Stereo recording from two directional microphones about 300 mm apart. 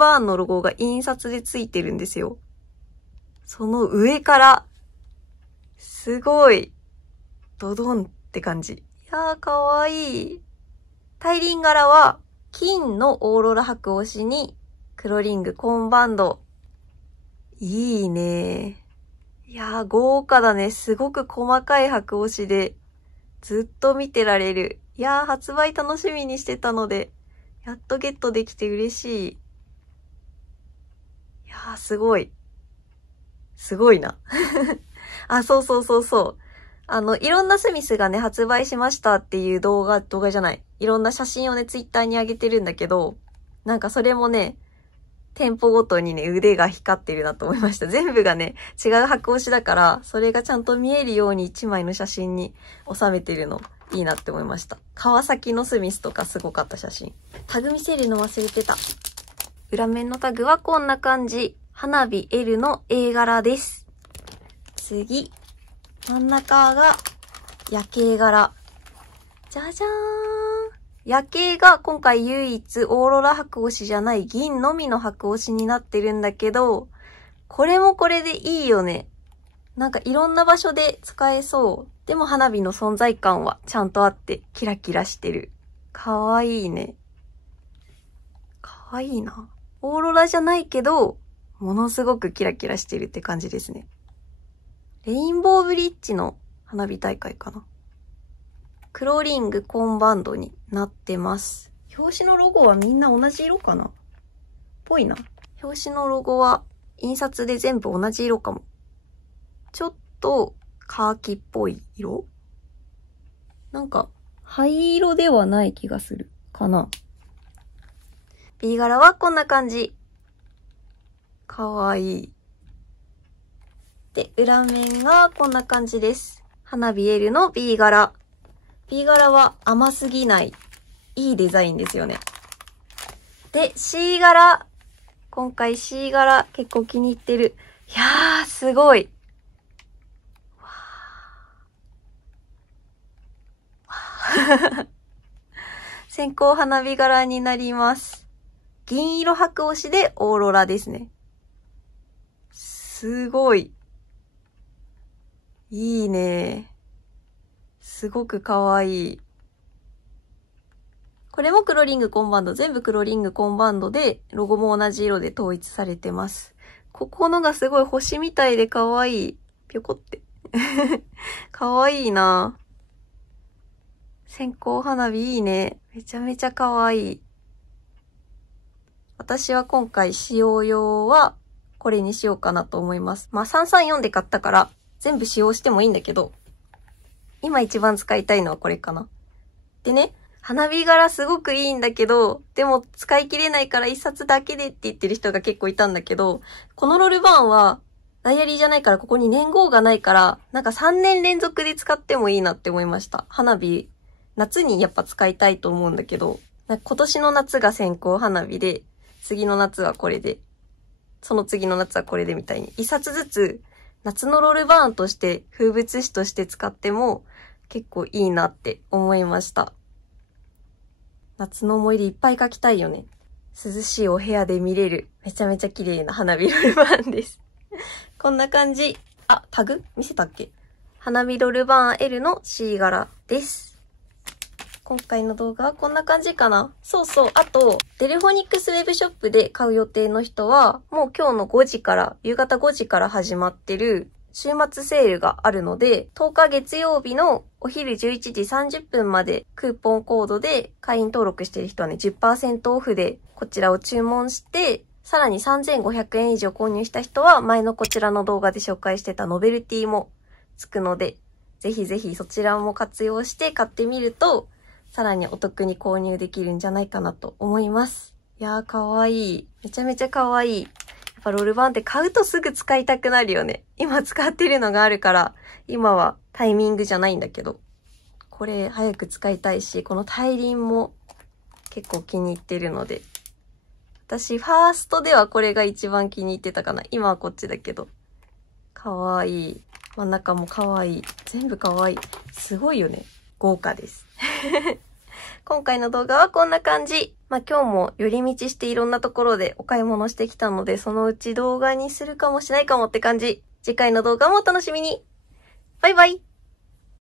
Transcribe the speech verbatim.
パンのロゴが印刷でついてるんですよ。その上から、すごい、ドドンって感じ。いやー、かわいい。大輪柄は、金のオーロラ箔押しに、黒リング、コーンバンド。いいね。いやー、豪華だね。すごく細かい箔押しで、ずっと見てられる。いやー、発売楽しみにしてたので、やっとゲットできて嬉しい。いやー、すごい。すごいな。あ、そうそうそうそう。あの、いろんなスミスがね、発売しましたっていう動画、動画じゃない。いろんな写真をね、ツイッターに上げてるんだけど、なんかそれもね、店舗ごとにね、腕が光ってるなと思いました。全部がね、違う箔押しだから、それがちゃんと見えるように一枚の写真に収めてるの、いいなって思いました。川崎のスミスとかすごかった写真。タグ見せるの忘れてた。裏面のタグはこんな感じ。花火 エル の A 柄です。次。真ん中が夜景柄。じゃじゃーん。夜景が今回唯一オーロラ箔押しじゃない銀のみの箔押しになってるんだけど、これもこれでいいよね。なんかいろんな場所で使えそう。でも花火の存在感はちゃんとあってキラキラしてる。かわいいね。かわいいな。オーロラじゃないけど、ものすごくキラキラしてるって感じですね。レインボーブリッジの花火大会かな。黒リングコーンバンドになってます。表紙のロゴはみんな同じ色かな？ぽいな。表紙のロゴは印刷で全部同じ色かも。ちょっとカーキっぽい色？なんか灰色ではない気がするかな。B 柄はこんな感じ。かわいい。で、裏面がこんな感じです。花火 エル の B 柄。B 柄は甘すぎない、いいデザインですよね。で、C 柄。今回 C 柄結構気に入ってる。いやー、すごい。わー。わー線香花火柄になります。銀色箔押しでオーロラですね。すごい。 いいね。すごくかわいい。これも黒リングコンバンド。全部黒リングコンバンドで、ロゴも同じ色で統一されてます。ここのがすごい星みたいでかわいい。ぴょこって。かわいいな。線香花火いいね。めちゃめちゃかわいい。私は今回使用用はこれにしようかなと思います。まあさんさんよんで買ったから全部使用してもいいんだけど、今一番使いたいのはこれかな。でね、花火柄すごくいいんだけど、でも使い切れないから一冊だけでって言ってる人が結構いたんだけど、このロールバーンはダイアリーじゃないからここに年号がないから、なんかさんねん連続で使ってもいいなって思いました。花火、夏にやっぱ使いたいと思うんだけど、なんか今年の夏が線香花火で、次の夏はこれで、その次の夏はこれでみたいに、一冊ずつ夏のロールバーンとして風物詩として使っても結構いいなって思いました。夏の思い出いっぱい描きたいよね。涼しいお部屋で見れるめちゃめちゃ綺麗な花火ロールバーンです。こんな感じ。あ、タグ見せたっけ？花火ロールバーン エル の シー 柄です。今回の動画はこんな感じかな。そうそう。あと、デルフォニックスウェブショップで買う予定の人は、もう今日のごじから、夕方ごじから始まってる週末セールがあるので、とおか月曜日のお昼じゅういちじさんじゅっぷんまでクーポンコードで会員登録している人はね、じゅっパーセント オフでこちらを注文して、さらにさんぜんごひゃくえん以上購入した人は、前のこちらの動画で紹介してたノベルティもつくので、ぜひぜひそちらも活用して買ってみると、さらにお得に購入できるんじゃないかなと思います。いやーかわいい。めちゃめちゃかわいい。やっぱロールバーンって買うとすぐ使いたくなるよね。今使ってるのがあるから、今はタイミングじゃないんだけど。これ早く使いたいし、この大輪も結構気に入ってるので。私、ファーストではこれが一番気に入ってたかな。今はこっちだけど。かわいい。真ん中もかわいい。全部かわいい。すごいよね。豪華です。今回の動画はこんな感じ。まあ、今日も寄り道していろんなところでお買い物してきたので、そのうち動画にするかもしないかもって感じ。次回の動画もお楽しみに。バイバイ。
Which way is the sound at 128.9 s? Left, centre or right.
Centre.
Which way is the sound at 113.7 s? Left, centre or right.
Centre.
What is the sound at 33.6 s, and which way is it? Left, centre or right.
Speech, centre.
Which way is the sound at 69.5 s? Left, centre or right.
Centre.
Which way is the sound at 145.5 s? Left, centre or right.
Centre.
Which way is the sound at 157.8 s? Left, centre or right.
Centre.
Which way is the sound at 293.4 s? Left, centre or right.
Centre.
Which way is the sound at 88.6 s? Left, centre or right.
Centre.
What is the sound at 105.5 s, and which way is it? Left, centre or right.
A woman's voice, centre.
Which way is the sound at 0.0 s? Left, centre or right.
Centre.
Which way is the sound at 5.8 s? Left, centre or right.
Centre.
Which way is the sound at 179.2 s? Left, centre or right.
Centre.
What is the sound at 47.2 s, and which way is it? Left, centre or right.
Speech, centre.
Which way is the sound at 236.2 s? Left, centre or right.
Centre.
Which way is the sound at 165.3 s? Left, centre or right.
Centre.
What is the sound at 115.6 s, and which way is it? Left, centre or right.
Speech, left.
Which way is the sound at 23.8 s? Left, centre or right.
Centre.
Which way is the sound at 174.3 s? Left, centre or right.
Centre.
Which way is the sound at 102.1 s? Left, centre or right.
Left.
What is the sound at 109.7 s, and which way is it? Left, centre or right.
A woman's voice, centre.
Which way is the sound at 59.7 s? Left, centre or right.
Centre.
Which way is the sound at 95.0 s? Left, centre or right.
Centre.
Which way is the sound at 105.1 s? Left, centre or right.
Centre.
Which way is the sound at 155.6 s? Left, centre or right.
Centre.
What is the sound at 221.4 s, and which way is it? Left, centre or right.
A woman's voice, centre.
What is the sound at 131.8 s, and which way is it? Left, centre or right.
Crumpling, centre.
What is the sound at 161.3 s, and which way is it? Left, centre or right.
Speech, centre.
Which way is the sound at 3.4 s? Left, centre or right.
Centre.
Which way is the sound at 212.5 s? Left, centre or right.
Centre.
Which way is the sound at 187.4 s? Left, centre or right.
Centre.